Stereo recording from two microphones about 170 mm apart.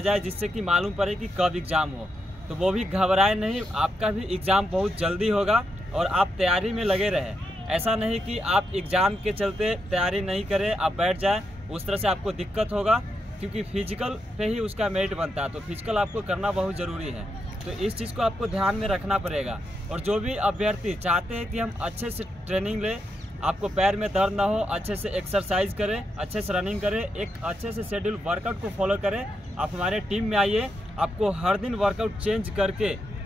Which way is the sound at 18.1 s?
Centre (ahead or behind).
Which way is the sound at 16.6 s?
5° right (ahead or behind).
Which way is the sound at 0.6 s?
Centre (ahead or behind).